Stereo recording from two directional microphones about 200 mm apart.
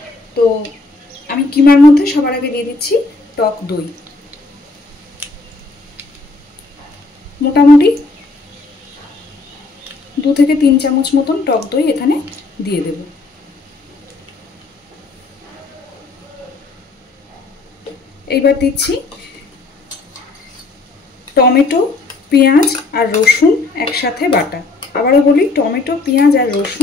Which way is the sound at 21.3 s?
50° left (ahead or behind).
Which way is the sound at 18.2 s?
55° left (ahead or behind).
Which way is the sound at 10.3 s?
55° left (ahead or behind).